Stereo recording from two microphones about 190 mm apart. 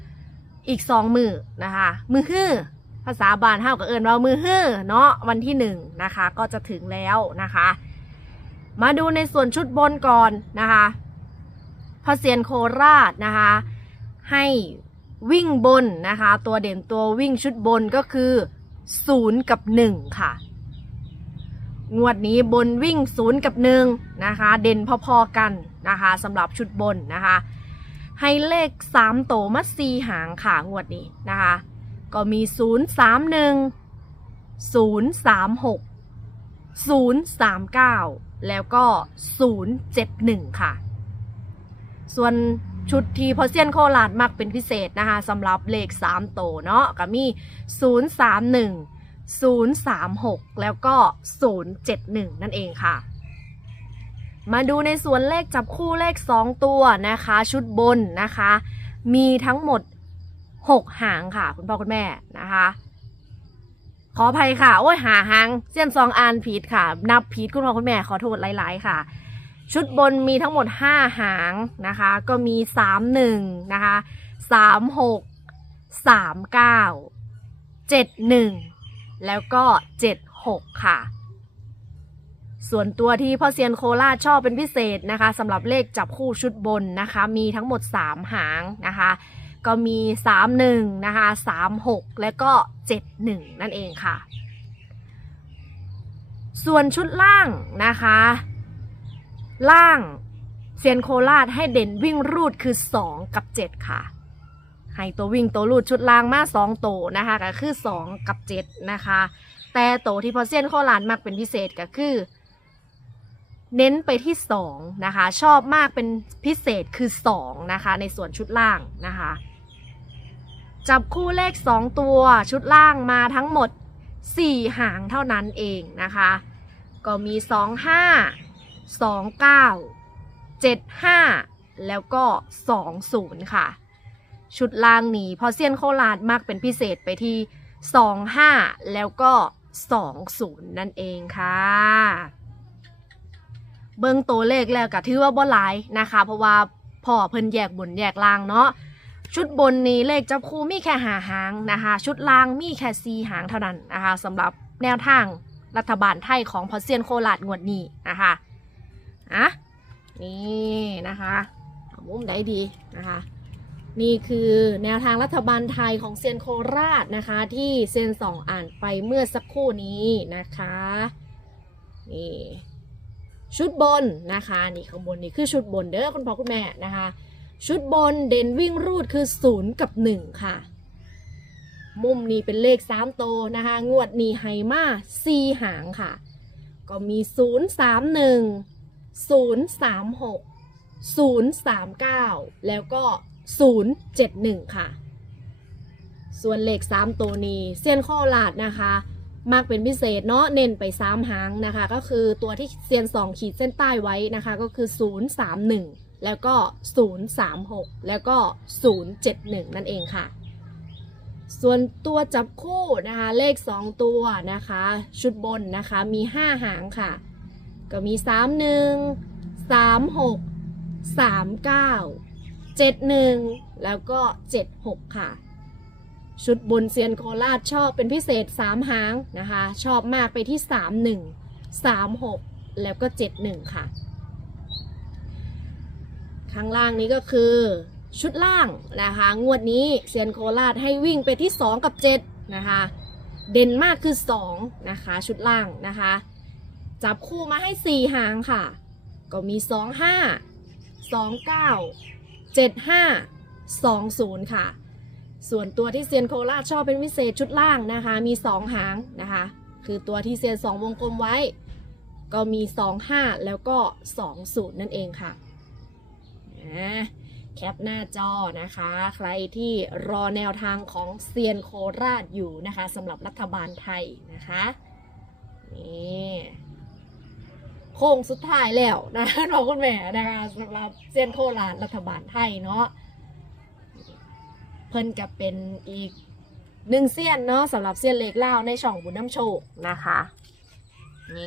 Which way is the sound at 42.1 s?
10° right (ahead or behind).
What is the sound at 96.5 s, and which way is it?
A woman's voice, 10° right (ahead or behind).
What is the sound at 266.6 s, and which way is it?
A woman's voice, 25° right (ahead or behind).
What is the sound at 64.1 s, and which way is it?
A woman's voice, 10° right (ahead or behind).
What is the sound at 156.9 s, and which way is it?
A woman's voice, centre (ahead or behind).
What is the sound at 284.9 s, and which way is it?
Speech, 25° right (ahead or behind).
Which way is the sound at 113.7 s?
5° right (ahead or behind).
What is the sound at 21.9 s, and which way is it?
A woman's voice, 5° right (ahead or behind).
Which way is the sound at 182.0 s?
25° right (ahead or behind).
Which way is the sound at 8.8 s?
5° right (ahead or behind).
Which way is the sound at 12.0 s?
5° right (ahead or behind).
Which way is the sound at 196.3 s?
25° right (ahead or behind).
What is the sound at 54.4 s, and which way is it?
A woman's voice, 10° right (ahead or behind).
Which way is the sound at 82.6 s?
10° right (ahead or behind).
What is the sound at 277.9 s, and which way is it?
Speech, 20° right (ahead or behind).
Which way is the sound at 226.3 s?
25° right (ahead or behind).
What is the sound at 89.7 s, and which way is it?
A woman's voice, 10° right (ahead or behind).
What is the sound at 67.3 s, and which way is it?
Speech, 10° right (ahead or behind).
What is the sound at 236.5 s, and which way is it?
Speech, 25° right (ahead or behind).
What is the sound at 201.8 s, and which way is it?
A woman's voice, 25° right (ahead or behind).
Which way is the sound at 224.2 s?
25° right (ahead or behind).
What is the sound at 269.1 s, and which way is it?
Speech, 25° right (ahead or behind).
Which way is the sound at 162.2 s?
20° right (ahead or behind).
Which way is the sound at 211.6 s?
20° right (ahead or behind).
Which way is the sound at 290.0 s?
5° right (ahead or behind).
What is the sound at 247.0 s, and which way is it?
A woman's voice, 25° right (ahead or behind).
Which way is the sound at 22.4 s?
5° right (ahead or behind).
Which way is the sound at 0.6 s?
5° right (ahead or behind).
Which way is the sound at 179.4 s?
25° right (ahead or behind).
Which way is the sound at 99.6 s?
10° right (ahead or behind).